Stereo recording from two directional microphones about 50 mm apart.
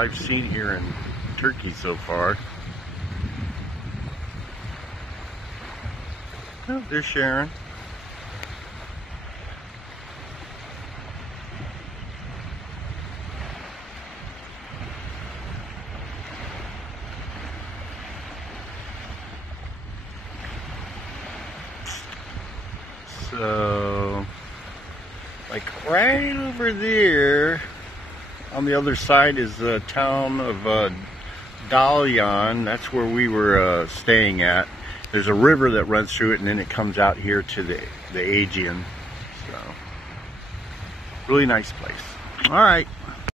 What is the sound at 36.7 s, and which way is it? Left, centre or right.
Speech, left.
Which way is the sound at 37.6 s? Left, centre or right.
Centre.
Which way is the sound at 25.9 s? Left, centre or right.
Left.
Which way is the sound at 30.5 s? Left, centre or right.
Centre.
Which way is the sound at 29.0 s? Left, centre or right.
Left.